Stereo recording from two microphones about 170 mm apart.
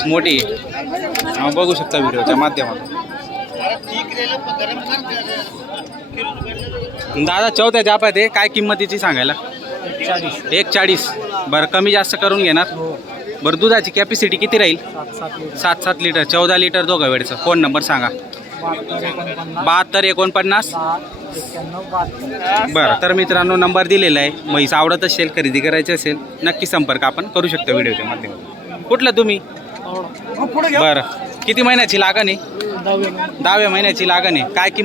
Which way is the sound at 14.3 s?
5° right (ahead or behind).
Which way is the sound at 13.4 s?
20° right (ahead or behind).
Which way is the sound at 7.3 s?
Centre (ahead or behind).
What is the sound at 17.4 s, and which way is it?
Speech, 5° right (ahead or behind).